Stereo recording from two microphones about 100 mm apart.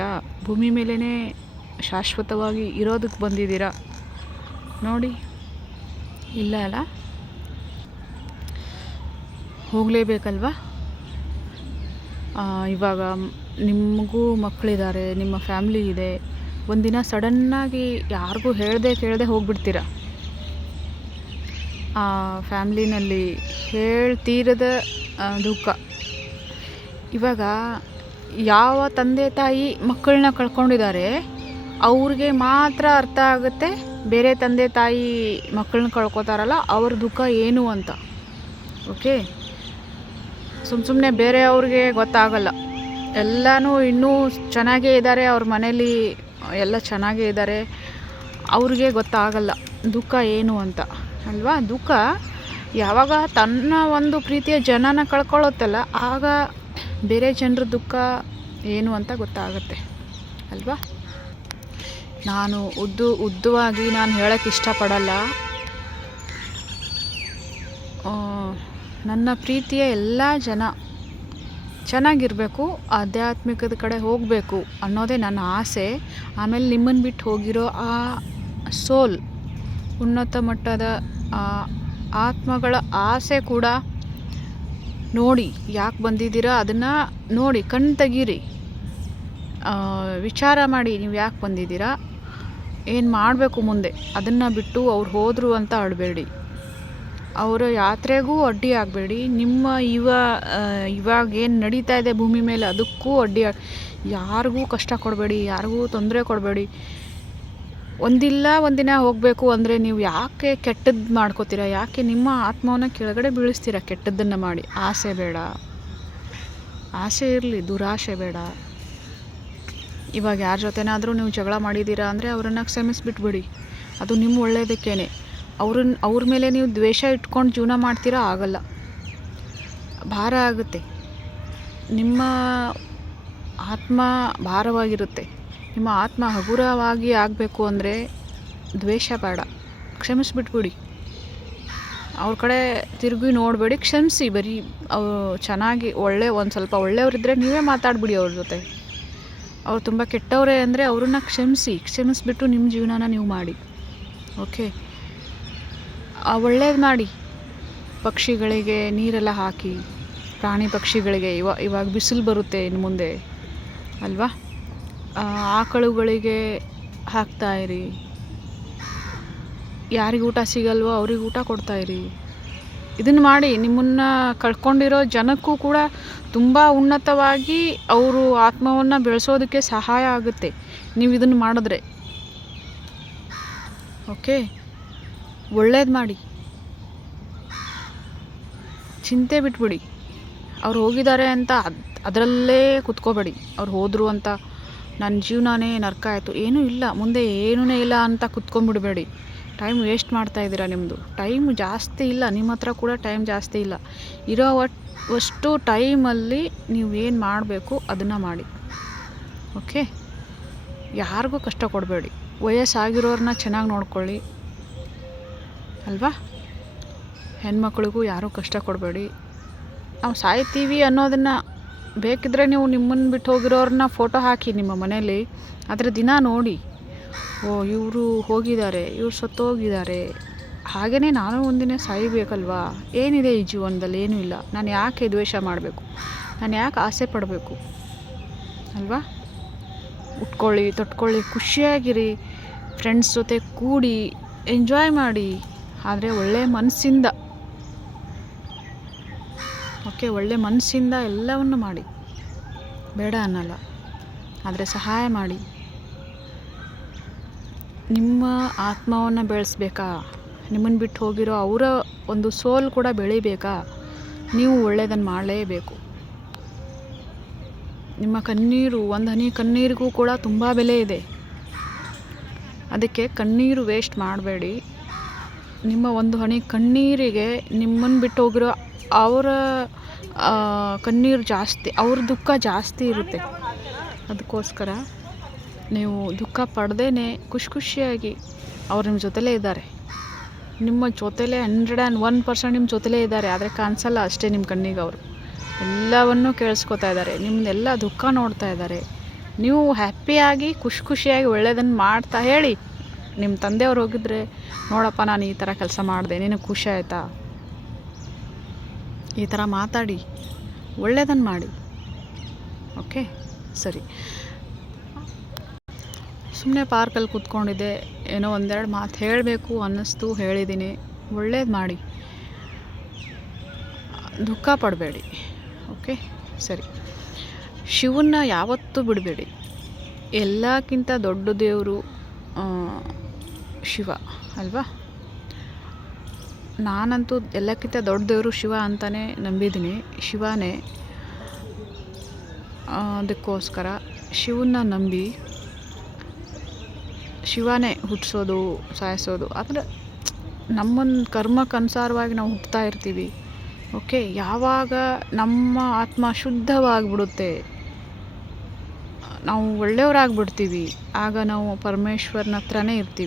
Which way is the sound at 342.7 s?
Centre (ahead or behind).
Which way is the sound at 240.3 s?
10° right (ahead or behind).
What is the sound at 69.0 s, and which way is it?
Speech, 5° left (ahead or behind).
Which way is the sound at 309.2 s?
5° right (ahead or behind).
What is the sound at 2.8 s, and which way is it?
Speech, 5° left (ahead or behind).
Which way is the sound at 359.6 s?
5° right (ahead or behind).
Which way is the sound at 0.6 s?
5° right (ahead or behind).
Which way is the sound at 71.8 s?
Centre (ahead or behind).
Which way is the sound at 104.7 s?
5° right (ahead or behind).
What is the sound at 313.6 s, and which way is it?
Speech, 10° right (ahead or behind).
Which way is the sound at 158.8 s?
5° right (ahead or behind).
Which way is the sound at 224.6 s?
5° right (ahead or behind).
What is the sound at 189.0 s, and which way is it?
A woman's voice, 10° right (ahead or behind).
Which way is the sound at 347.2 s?
5° right (ahead or behind).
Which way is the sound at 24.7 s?
10° left (ahead or behind).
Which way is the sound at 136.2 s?
15° right (ahead or behind).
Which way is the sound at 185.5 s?
10° right (ahead or behind).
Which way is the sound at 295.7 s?
Centre (ahead or behind).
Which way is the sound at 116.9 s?
Centre (ahead or behind).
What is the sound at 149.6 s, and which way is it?
Speech, 5° right (ahead or behind).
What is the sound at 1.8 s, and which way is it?
Speech, 5° left (ahead or behind).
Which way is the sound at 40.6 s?
10° right (ahead or behind).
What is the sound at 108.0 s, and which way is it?
Speech, centre (ahead or behind).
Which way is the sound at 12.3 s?
5° right (ahead or behind).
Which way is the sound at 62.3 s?
10° right (ahead or behind).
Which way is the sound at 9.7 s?
Centre (ahead or behind).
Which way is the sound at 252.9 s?
Centre (ahead or behind).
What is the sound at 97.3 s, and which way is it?
Speech, 5° right (ahead or behind).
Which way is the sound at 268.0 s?
5° right (ahead or behind).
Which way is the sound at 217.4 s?
15° right (ahead or behind).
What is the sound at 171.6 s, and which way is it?
Speech, 10° right (ahead or behind).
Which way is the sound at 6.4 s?
Centre (ahead or behind).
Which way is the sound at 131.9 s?
5° right (ahead or behind).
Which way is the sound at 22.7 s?
Centre (ahead or behind).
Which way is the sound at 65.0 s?
5° left (ahead or behind).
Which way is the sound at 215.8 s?
5° right (ahead or behind).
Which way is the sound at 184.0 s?
5° right (ahead or behind).